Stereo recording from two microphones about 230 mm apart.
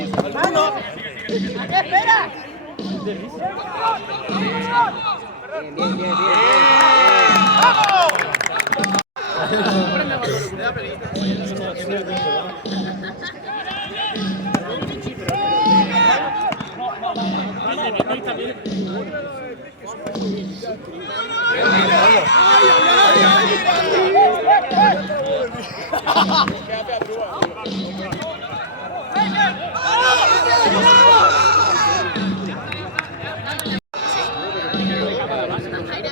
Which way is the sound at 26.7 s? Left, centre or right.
Left.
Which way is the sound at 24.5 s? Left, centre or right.
Left.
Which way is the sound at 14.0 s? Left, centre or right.
Left.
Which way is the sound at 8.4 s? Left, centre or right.
Right.